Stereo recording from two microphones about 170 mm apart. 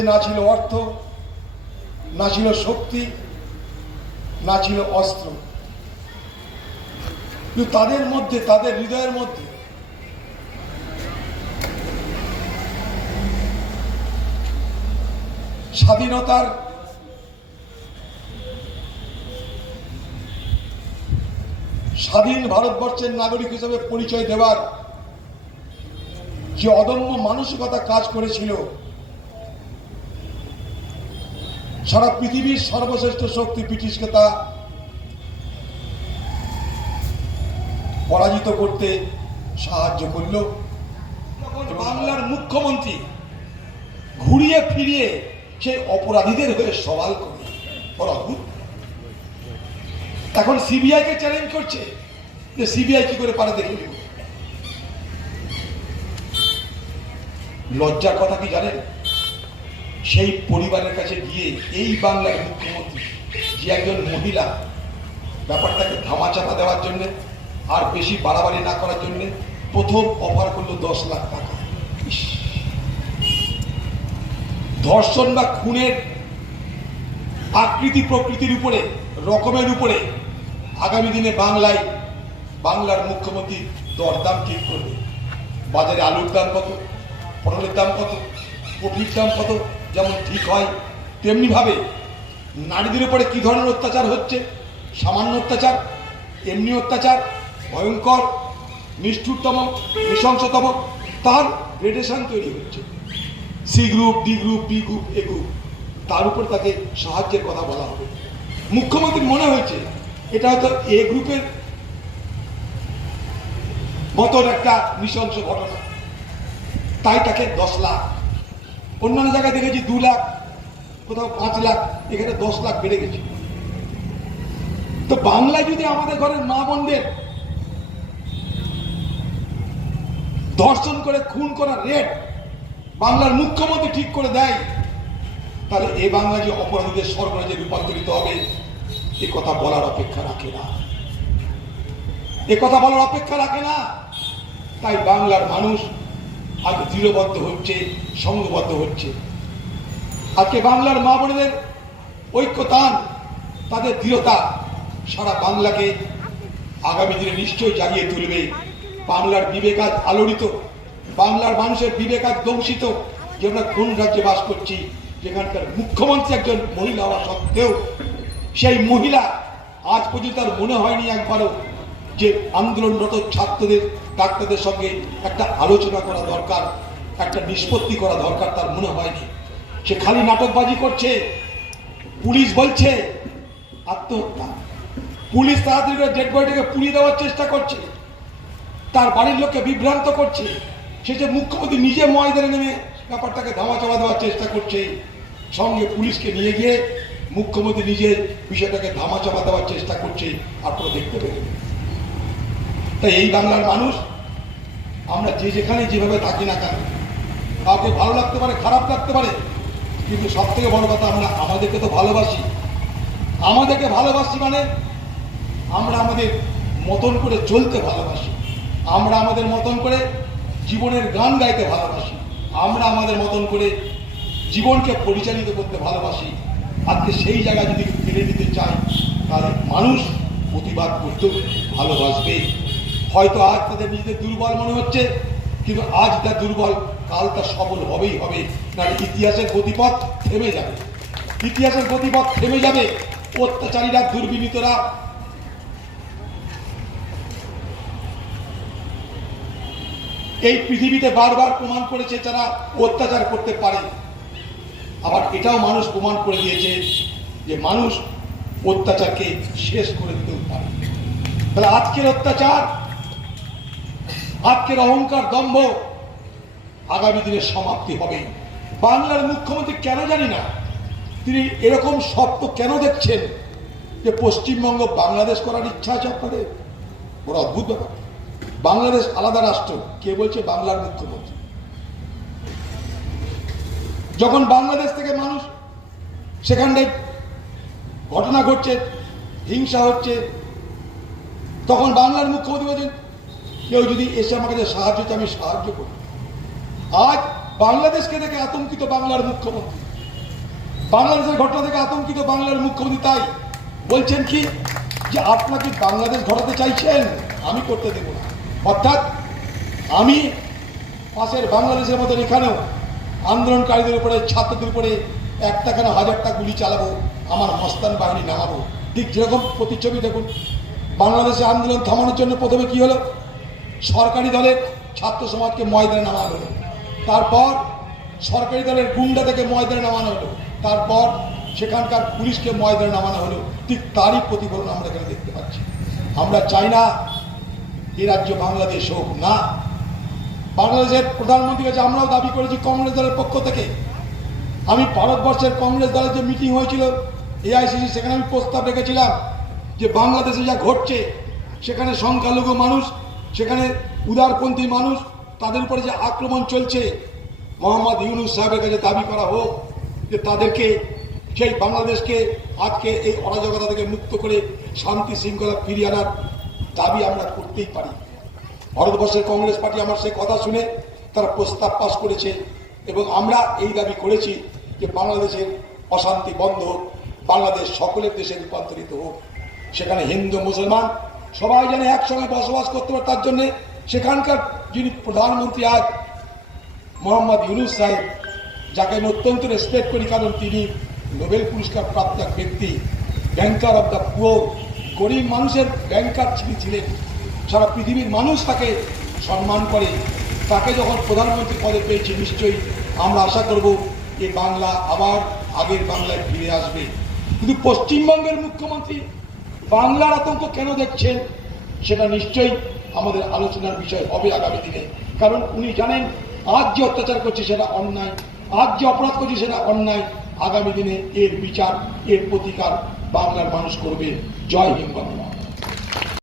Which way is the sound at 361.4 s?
30° left (ahead or behind).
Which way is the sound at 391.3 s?
30° left (ahead or behind).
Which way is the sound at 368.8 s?
30° left (ahead or behind).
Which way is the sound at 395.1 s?
30° left (ahead or behind).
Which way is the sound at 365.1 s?
30° left (ahead or behind).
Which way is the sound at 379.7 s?
30° left (ahead or behind).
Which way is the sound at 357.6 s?
30° left (ahead or behind).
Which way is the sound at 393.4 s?
30° left (ahead or behind).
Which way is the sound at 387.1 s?
30° left (ahead or behind).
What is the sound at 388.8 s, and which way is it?
A man's voice, 30° left (ahead or behind).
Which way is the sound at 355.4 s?
30° left (ahead or behind).